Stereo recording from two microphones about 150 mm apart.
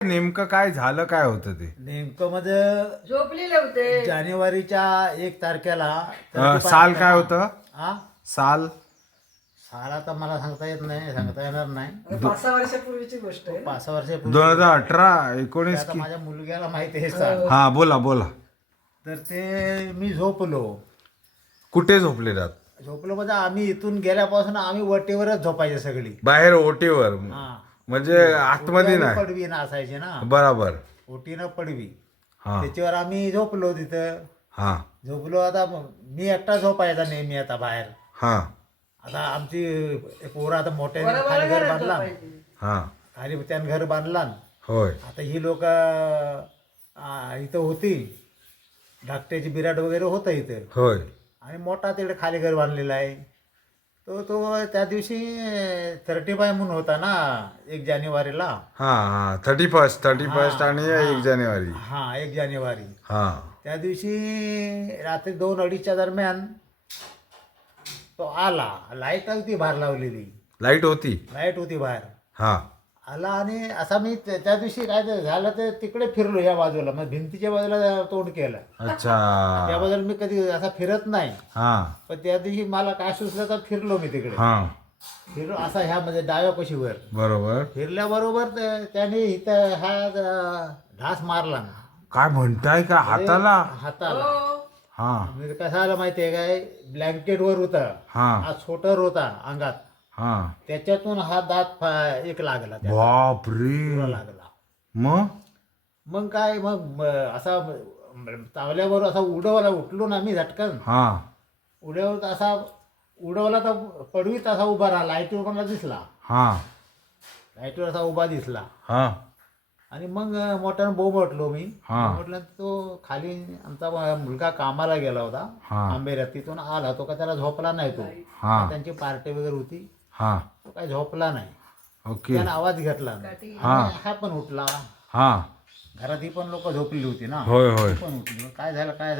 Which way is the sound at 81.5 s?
25° right (ahead or behind).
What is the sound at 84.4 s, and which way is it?
Speech, 25° right (ahead or behind).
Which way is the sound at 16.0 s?
25° right (ahead or behind).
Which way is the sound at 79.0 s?
25° right (ahead or behind).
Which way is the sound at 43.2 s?
15° right (ahead or behind).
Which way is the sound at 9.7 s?
20° right (ahead or behind).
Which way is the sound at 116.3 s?
25° right (ahead or behind).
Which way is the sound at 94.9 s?
25° right (ahead or behind).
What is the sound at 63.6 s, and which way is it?
Speech, 10° right (ahead or behind).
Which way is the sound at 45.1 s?
10° right (ahead or behind).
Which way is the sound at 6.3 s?
10° left (ahead or behind).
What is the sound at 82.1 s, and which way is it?
Speech, 5° right (ahead or behind).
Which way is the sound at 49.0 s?
10° right (ahead or behind).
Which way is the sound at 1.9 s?
20° right (ahead or behind).